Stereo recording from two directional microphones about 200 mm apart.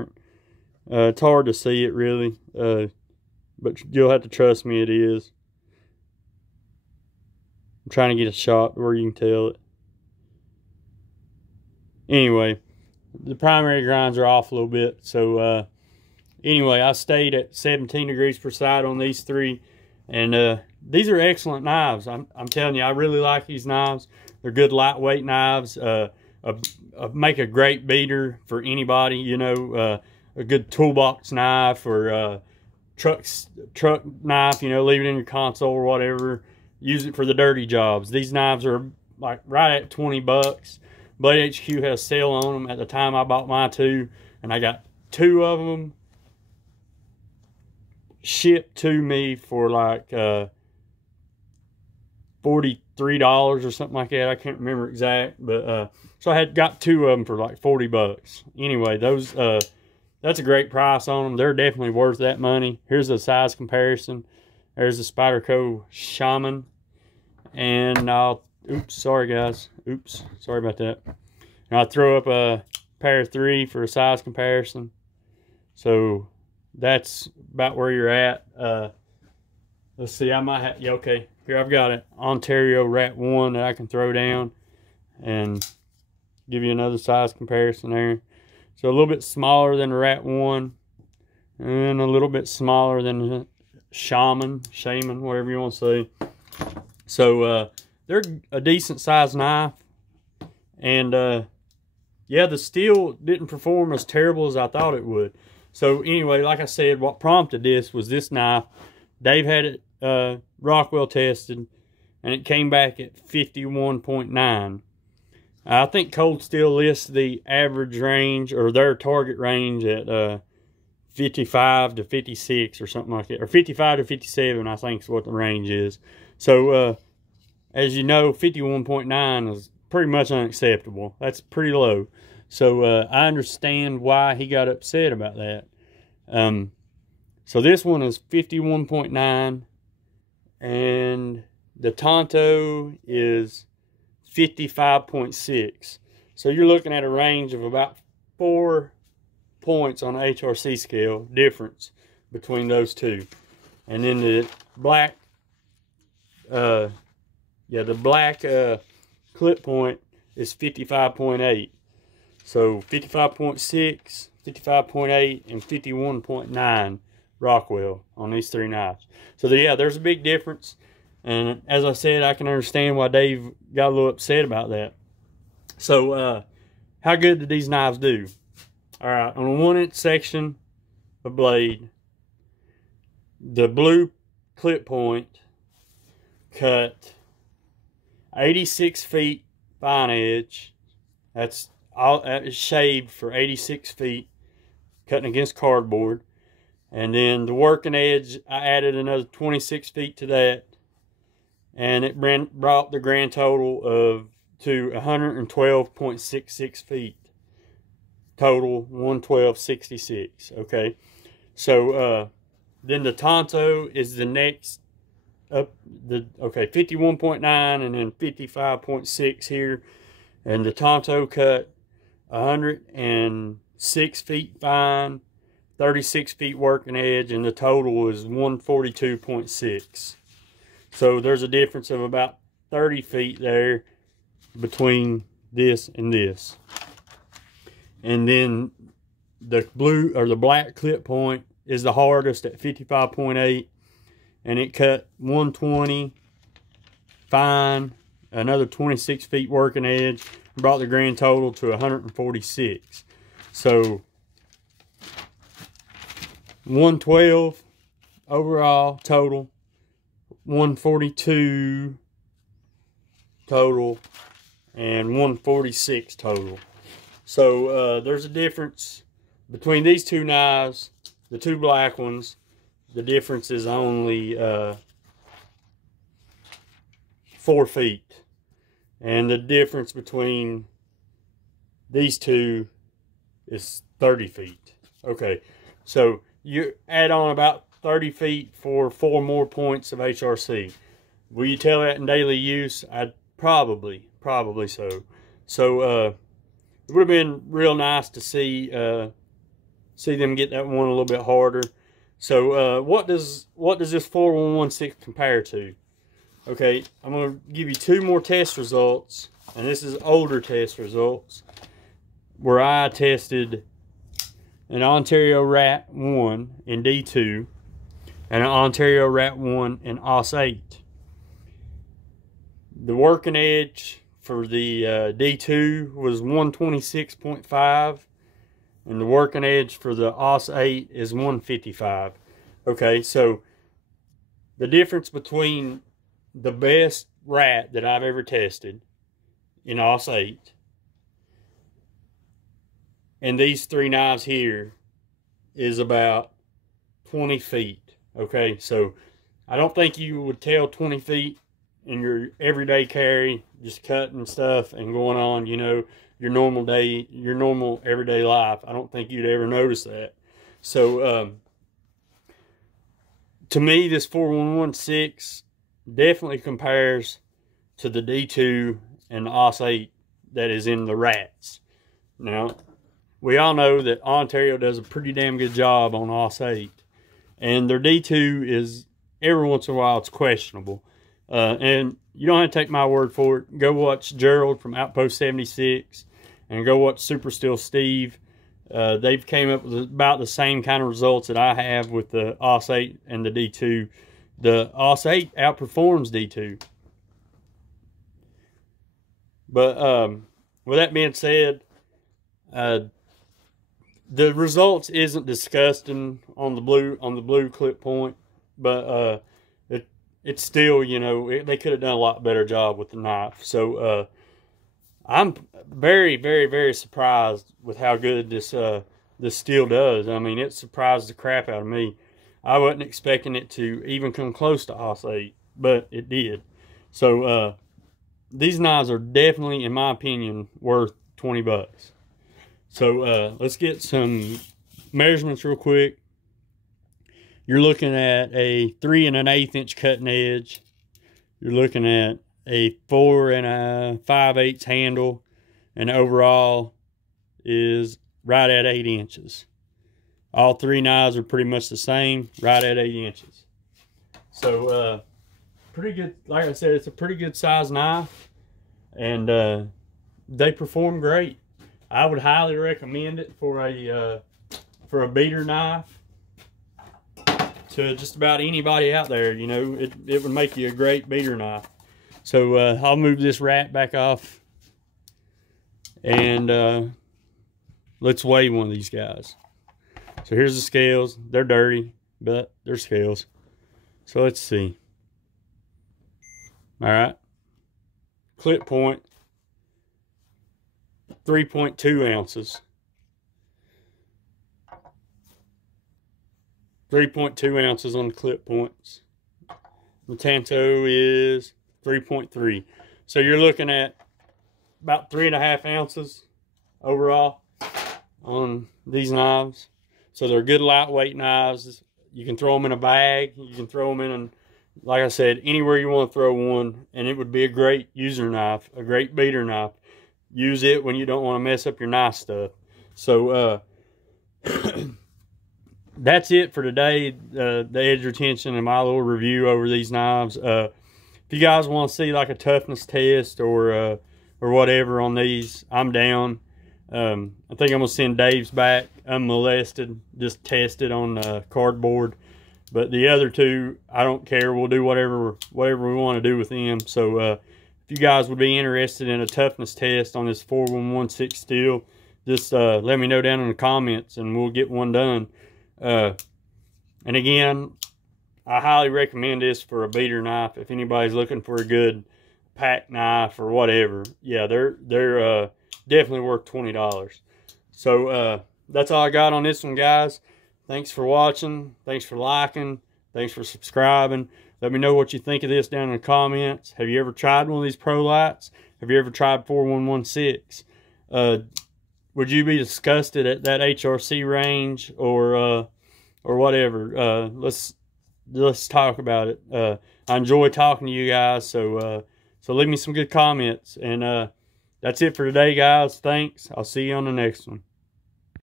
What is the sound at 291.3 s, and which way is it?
Speech, 15° left (ahead or behind).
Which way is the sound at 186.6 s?
15° left (ahead or behind).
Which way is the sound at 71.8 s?
5° left (ahead or behind).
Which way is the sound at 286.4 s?
5° right (ahead or behind).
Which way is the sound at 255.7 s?
30° left (ahead or behind).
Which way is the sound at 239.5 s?
25° left (ahead or behind).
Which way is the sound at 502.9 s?
30° left (ahead or behind).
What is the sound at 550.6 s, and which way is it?
Speech, centre (ahead or behind).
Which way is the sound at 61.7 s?
10° left (ahead or behind).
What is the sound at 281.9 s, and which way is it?
Speech, 20° left (ahead or behind).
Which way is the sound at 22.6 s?
10° left (ahead or behind).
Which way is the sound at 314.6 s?
25° left (ahead or behind).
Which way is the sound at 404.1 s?
20° left (ahead or behind).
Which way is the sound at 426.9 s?
15° left (ahead or behind).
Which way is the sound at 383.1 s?
10° left (ahead or behind).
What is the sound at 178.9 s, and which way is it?
Speech, 20° left (ahead or behind).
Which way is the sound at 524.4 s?
20° left (ahead or behind).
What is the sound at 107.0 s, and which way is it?
Speech, 10° left (ahead or behind).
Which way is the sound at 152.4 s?
15° left (ahead or behind).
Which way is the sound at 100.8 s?
10° left (ahead or behind).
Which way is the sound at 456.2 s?
55° left (ahead or behind).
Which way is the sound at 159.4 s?
10° left (ahead or behind).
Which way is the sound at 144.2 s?
10° left (ahead or behind).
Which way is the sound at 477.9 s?
40° left (ahead or behind).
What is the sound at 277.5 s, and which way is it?
Speech, 15° left (ahead or behind).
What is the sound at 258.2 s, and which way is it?
Speech, 20° left (ahead or behind).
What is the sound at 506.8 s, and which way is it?
Speech, 25° left (ahead or behind).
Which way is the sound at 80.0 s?
45° left (ahead or behind).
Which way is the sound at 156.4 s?
15° left (ahead or behind).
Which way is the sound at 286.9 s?
10° left (ahead or behind).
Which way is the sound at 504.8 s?
15° left (ahead or behind).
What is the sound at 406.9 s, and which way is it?
Speech, 15° left (ahead or behind).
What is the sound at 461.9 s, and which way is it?
Speech, 45° left (ahead or behind).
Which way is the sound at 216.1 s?
20° left (ahead or behind).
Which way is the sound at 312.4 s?
5° right (ahead or behind).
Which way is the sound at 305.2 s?
15° left (ahead or behind).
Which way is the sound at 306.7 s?
25° left (ahead or behind).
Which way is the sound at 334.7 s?
5° left (ahead or behind).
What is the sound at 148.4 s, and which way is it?
Speech, 10° left (ahead or behind).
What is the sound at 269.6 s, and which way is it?
Speech, 20° left (ahead or behind).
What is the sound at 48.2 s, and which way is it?
Speech, centre (ahead or behind).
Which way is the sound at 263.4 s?
20° left (ahead or behind).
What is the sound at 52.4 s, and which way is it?
Speech, 5° left (ahead or behind).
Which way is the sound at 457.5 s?
25° left (ahead or behind).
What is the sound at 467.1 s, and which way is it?
Speech, 60° left (ahead or behind).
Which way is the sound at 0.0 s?
5° left (ahead or behind).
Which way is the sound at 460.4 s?
15° left (ahead or behind).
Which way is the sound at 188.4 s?
10° left (ahead or behind).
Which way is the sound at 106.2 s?
30° left (ahead or behind).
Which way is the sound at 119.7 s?
10° left (ahead or behind).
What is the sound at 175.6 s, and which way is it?
Speech, 20° left (ahead or behind).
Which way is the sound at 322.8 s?
10° left (ahead or behind).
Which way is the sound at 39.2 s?
10° left (ahead or behind).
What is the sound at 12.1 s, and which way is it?
Speech, centre (ahead or behind).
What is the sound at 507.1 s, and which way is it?
Speech, 40° left (ahead or behind).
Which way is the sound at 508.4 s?
20° left (ahead or behind).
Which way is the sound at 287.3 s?
10° left (ahead or behind).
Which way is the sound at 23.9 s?
5° left (ahead or behind).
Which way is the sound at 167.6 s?
15° left (ahead or behind).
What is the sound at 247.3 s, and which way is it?
Speech, 20° left (ahead or behind).